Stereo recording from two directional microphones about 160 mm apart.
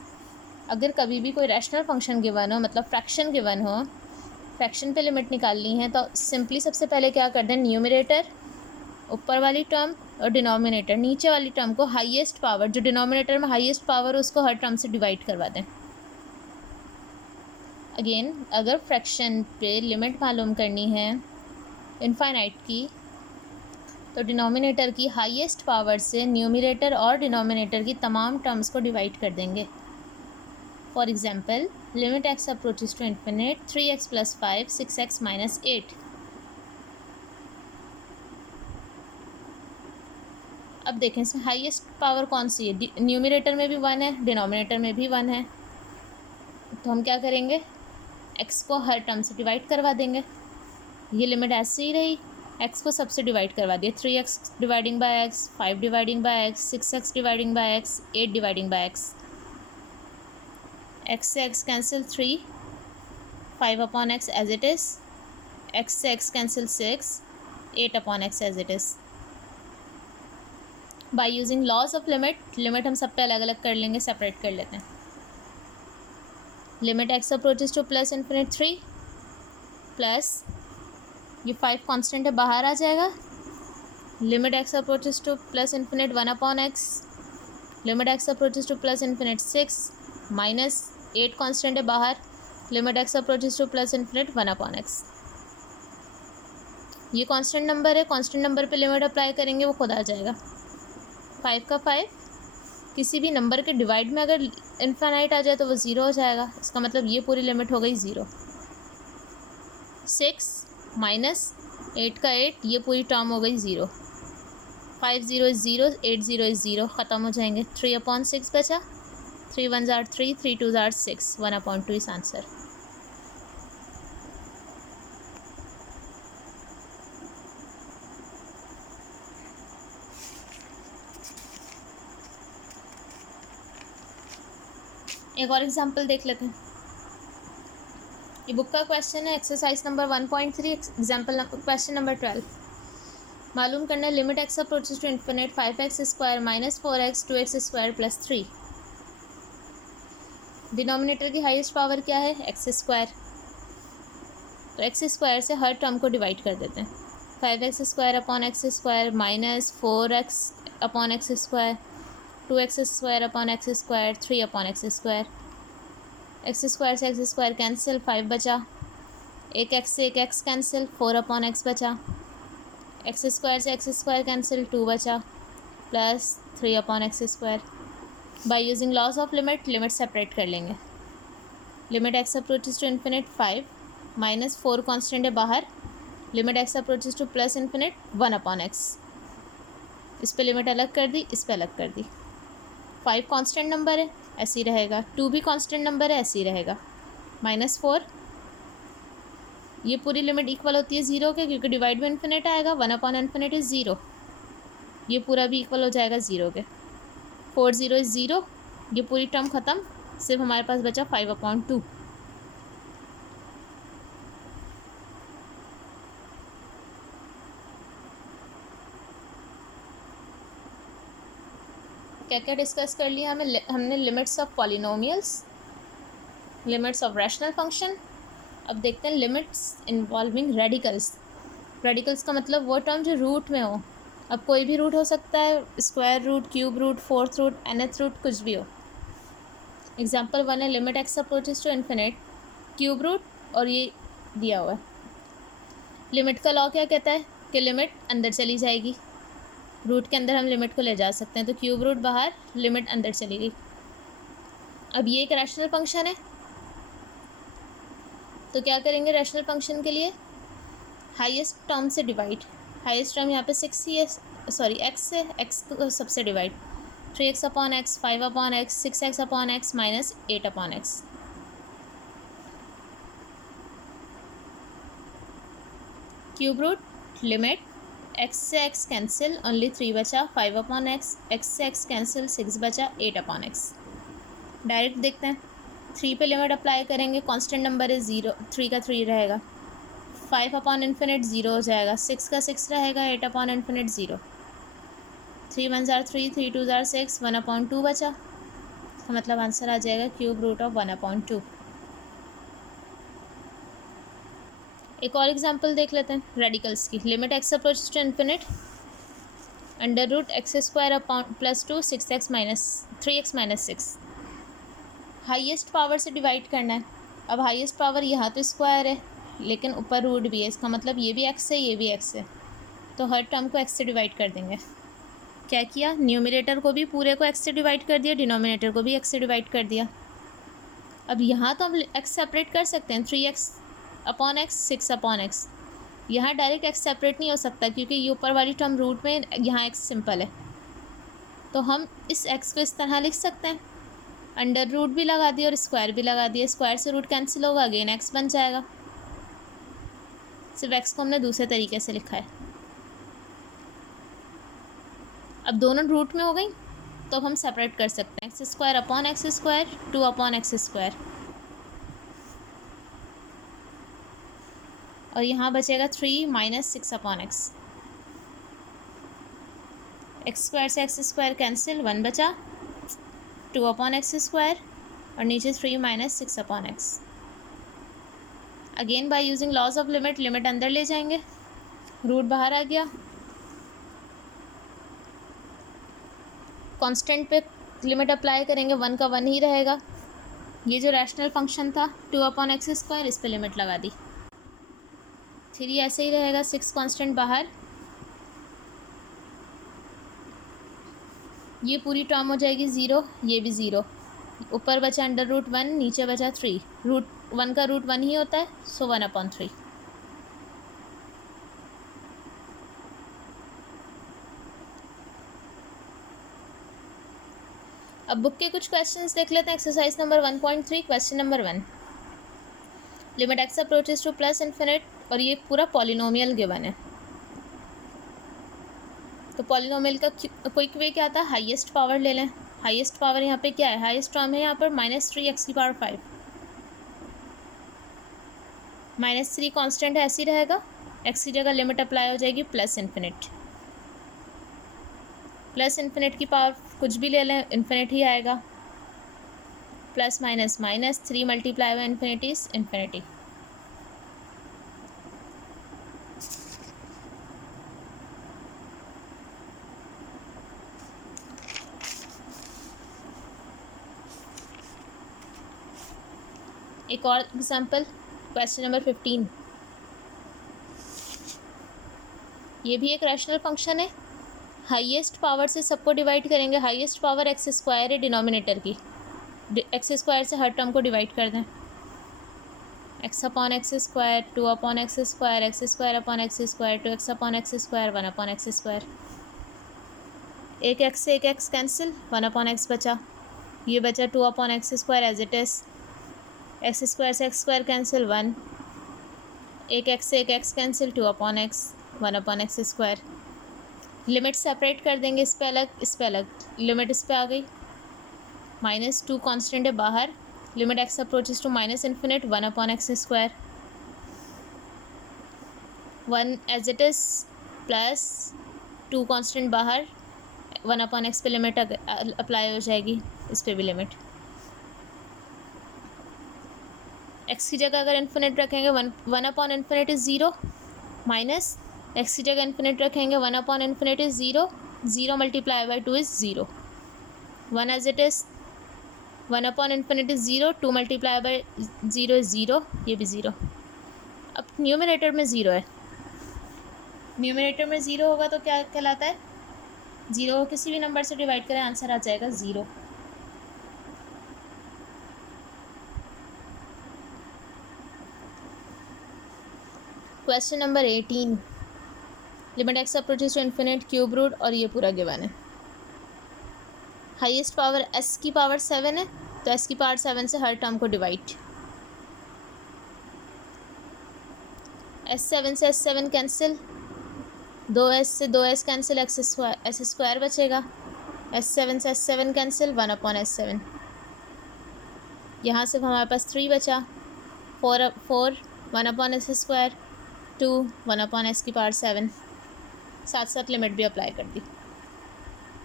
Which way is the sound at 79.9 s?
35° left (ahead or behind).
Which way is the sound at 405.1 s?
30° left (ahead or behind).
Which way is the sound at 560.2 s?
25° left (ahead or behind).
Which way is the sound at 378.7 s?
40° left (ahead or behind).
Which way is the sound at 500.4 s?
35° left (ahead or behind).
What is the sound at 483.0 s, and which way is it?
A woman's voice, 35° left (ahead or behind).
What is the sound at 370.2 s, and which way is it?
A woman's voice, 50° left (ahead or behind).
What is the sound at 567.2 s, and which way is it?
A woman's voice, 25° left (ahead or behind).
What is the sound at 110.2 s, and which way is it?
A woman's voice, 30° left (ahead or behind).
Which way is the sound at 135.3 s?
40° left (ahead or behind).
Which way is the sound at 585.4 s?
30° left (ahead or behind).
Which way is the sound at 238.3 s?
30° left (ahead or behind).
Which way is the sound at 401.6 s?
30° left (ahead or behind).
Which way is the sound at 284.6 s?
45° left (ahead or behind).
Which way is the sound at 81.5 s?
25° left (ahead or behind).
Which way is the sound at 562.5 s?
25° left (ahead or behind).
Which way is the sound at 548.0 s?
45° left (ahead or behind).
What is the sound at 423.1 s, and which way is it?
A woman's voice, 40° left (ahead or behind).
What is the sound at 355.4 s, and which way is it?
A woman's voice, 35° left (ahead or behind).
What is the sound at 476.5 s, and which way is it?
A woman's voice, 35° left (ahead or behind).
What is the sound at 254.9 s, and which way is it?
Speech, 40° left (ahead or behind).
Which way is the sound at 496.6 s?
45° left (ahead or behind).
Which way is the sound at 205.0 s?
35° left (ahead or behind).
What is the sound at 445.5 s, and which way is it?
A woman's voice, 40° left (ahead or behind).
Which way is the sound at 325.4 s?
50° left (ahead or behind).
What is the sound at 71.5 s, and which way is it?
A woman's voice, 35° left (ahead or behind).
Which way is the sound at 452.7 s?
40° left (ahead or behind).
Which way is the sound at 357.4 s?
40° left (ahead or behind).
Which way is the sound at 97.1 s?
30° left (ahead or behind).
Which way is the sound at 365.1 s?
35° left (ahead or behind).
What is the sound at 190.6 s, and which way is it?
Speech, 35° left (ahead or behind).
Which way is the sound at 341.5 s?
30° left (ahead or behind).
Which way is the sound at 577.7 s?
25° left (ahead or behind).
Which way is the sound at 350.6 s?
35° left (ahead or behind).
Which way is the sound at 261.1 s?
35° left (ahead or behind).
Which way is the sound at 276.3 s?
40° left (ahead or behind).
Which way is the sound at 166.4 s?
30° left (ahead or behind).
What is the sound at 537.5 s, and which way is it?
A woman's voice, 40° left (ahead or behind).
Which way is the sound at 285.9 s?
40° left (ahead or behind).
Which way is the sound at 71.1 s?
35° left (ahead or behind).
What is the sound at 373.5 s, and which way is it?
A woman's voice, 45° left (ahead or behind).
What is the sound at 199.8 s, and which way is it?
Speech, 35° left (ahead or behind).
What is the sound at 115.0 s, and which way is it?
A woman's voice, 30° left (ahead or behind).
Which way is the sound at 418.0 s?
35° left (ahead or behind).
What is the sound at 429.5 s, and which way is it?
A woman's voice, 35° left (ahead or behind).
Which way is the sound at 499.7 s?
35° left (ahead or behind).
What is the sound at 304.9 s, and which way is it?
A woman's voice, 35° left (ahead or behind).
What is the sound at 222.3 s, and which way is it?
A woman's voice, 25° left (ahead or behind).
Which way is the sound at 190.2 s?
35° left (ahead or behind).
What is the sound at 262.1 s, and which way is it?
A woman's voice, 35° left (ahead or behind).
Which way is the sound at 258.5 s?
35° left (ahead or behind).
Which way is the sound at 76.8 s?
30° left (ahead or behind).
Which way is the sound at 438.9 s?
40° left (ahead or behind).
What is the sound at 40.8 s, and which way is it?
A woman's voice, 30° left (ahead or behind).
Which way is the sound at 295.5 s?
40° left (ahead or behind).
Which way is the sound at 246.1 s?
35° left (ahead or behind).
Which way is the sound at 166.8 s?
30° left (ahead or behind).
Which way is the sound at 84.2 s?
35° left (ahead or behind).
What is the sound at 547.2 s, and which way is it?
A woman's voice, 45° left (ahead or behind).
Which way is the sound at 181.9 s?
35° left (ahead or behind).